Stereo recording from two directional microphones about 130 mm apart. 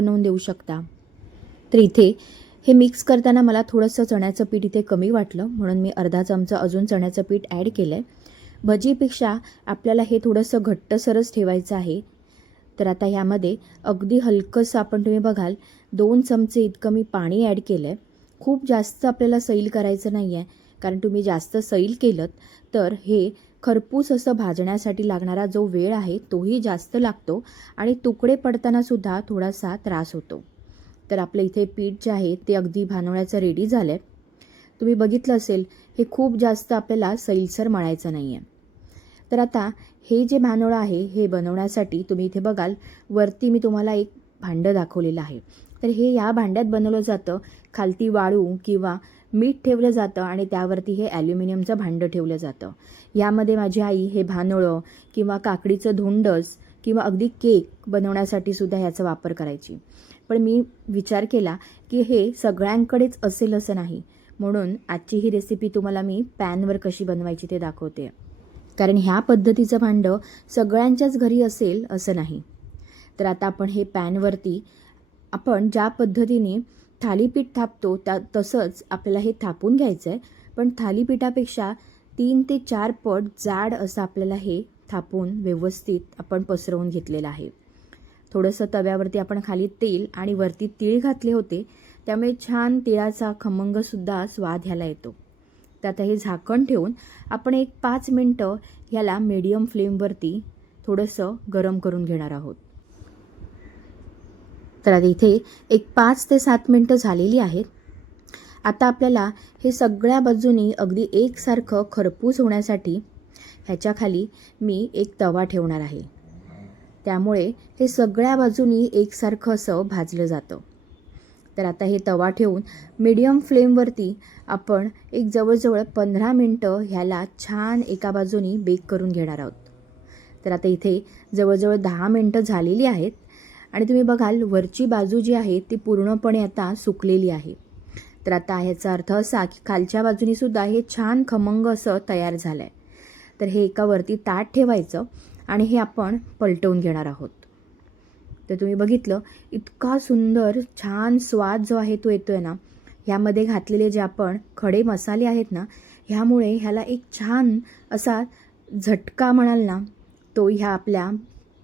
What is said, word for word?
बनवून देऊ शकता। तर इथे हे मिक्स करताना मला थोडंसं चण्याचं पीठ इथे कमी वाटलं म्हणून मी अर्धा चमचा अजून चण्याचं पीठ ॲड केलं आहे। भजीपेक्षा आपल्याला हे थोडंसं घट्टसरच ठेवायचं आहे। तर आता ह्यामध्ये अगदी हलकंसं आपण तुम्ही बघाल दोन चमचे इतकं मी पाणी ॲड केलं आहे। खूप जास्त आपल्याला सैल करायचं नाही आहे, कारण तुम्ही जास्त सैल केलं तर हे खरपूस असं भाजण्यासाठी लागणारा जो वेळ आहे तोही जास्त लागतो आणि तुकडे पडतानासुद्धा थोडासा त्रास होतो। तर आपलं इथे पीठ जे आहे ते अगदी भानवण्याचं रेडी झालं आहे। तुम्ही बघितलं असेल हे खूप जास्त आपल्याला सैलसर मळायचं नाही आहे। तर आता हे जे भानवळं आहे हे बनवण्यासाठी तुम्ही इथे बघाल वरती मी तुम्हाला एक भांडं दाखवलेलं आहे। तर हे या भांड्यात बनवलं जातं, खालती वाळू किंवा मीठ ठेवलं जातं आणि त्यावरती हे ॲल्युमिनियमचं भांडं ठेवलं जातं। यामध्ये माझी आई हे भानवळं किंवा काकडीचं धुंडस किंवा अगदी केक बनवण्यासाठी सुद्धा ह्याचा वापर करायची। पण मी विचार केला की हे सगळ्यांकडेच असेल असं नाही, म्हणून आजची ही रेसिपी तुम्हाला मी पॅनवर कशी बनवायची ते दाखवते, कारण ह्या पद्धतीचं भांडं सगळ्यांच्याच घरी असेल असं नाही। तर आता आपण हे पॅनवरती आपण ज्या पद्धतीने थालीपीठ थापतो त्या तसंच आपल्याला हे थापून घ्यायचं आहे, पण थालीपीठापेक्षा तीन ते चार पट जाड असं आपल्याला हे थापून व्यवस्थित आपण पसरवून घेतलेलं आहे। थोडंसं तव्यावरती आपण खाली तेल आणि वरती तीळ घातले होते, त्यामुळे छान तिळाचा खमंगसुद्धा स्वाद ह्याला येतो। तर आता हे झाकण ठेवून आपण एक पाच मिनटं ह्याला मीडियम फ्लेमवरती थोडंसं गरम करून घेणार आहोत। तर आता इथे एक पाच ते सात मिनटं झालेली आहेत। आता आपल्याला हे सगळ्या बाजूनी अगदी एकसारखं खरपूस होण्यासाठी ह्याच्या खाली मी एक तवा ठेवणार आहे, त्यामुळे हे सगळ्या बाजूनी एकसारखं असं भाजलं जातं। तर आता हे तवा ठेवून मीडियम फ्लेमवरती आपण एक जवळजवळ पंधरा मिनटं ह्याला छान एका बाजूनी बेक करून घेणार आहोत। तर आता इथे जवळजवळ दहा मिनटं झालेली आहेत आणि तुम्ही बघाल वरची बाजू जी आहे ती पूर्णपणे आता सुकलेली आहे। तर आता ह्याचा अर्थ असा की खालच्या बाजूनीसुद्धा हे छान खमंग असं तयार झालं आहे। तर हे एका वरती ताट ठेवायचं आणि हे आपण पलटवून घेणार आहोत। तर तुम्ही बघितलं इतका सुंदर छान स्वाद जो आहे तो येतोय ना, ह्यामध्ये घातलेले जे आपण खडे मसाले आहेत ना, ह्यामुळे ह्याला एक छान असा झटका म्हणाल ना तो ह्या आपल्या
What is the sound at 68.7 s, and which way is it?
A woman's voice, 30° right (ahead or behind).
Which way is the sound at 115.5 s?
30° right (ahead or behind).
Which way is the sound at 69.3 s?
25° right (ahead or behind).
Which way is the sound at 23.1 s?
30° right (ahead or behind).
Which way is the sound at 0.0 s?
35° right (ahead or behind).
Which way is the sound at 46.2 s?
20° right (ahead or behind).